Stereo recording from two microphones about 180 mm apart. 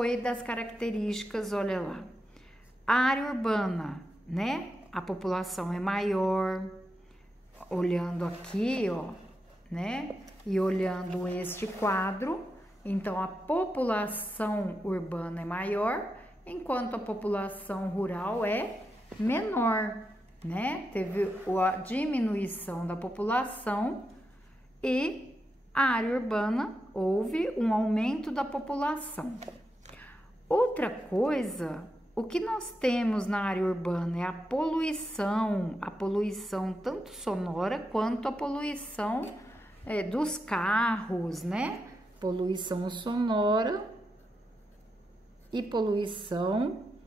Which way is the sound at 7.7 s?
5° left (ahead or behind).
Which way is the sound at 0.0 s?
5° left (ahead or behind).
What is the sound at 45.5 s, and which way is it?
A woman's voice, 25° right (ahead or behind).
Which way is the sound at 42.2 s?
25° right (ahead or behind).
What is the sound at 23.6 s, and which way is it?
A woman's voice, 10° left (ahead or behind).